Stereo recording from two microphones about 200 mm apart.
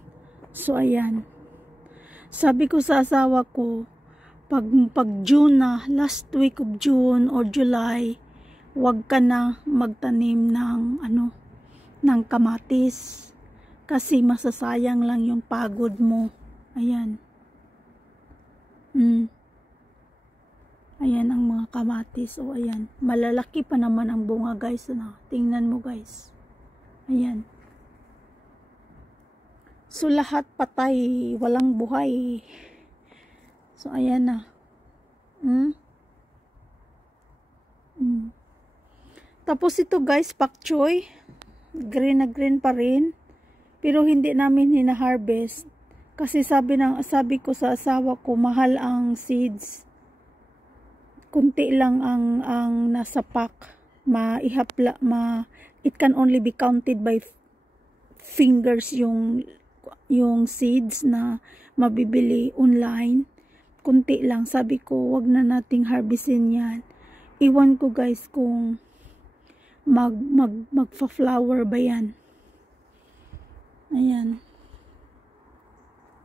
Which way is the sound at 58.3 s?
10° right (ahead or behind).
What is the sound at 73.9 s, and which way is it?
Speech, 25° right (ahead or behind).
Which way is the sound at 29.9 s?
Centre (ahead or behind).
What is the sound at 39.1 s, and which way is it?
A woman's voice, centre (ahead or behind).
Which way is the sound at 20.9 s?
10° left (ahead or behind).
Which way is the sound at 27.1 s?
Centre (ahead or behind).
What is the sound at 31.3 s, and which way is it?
Speech, centre (ahead or behind).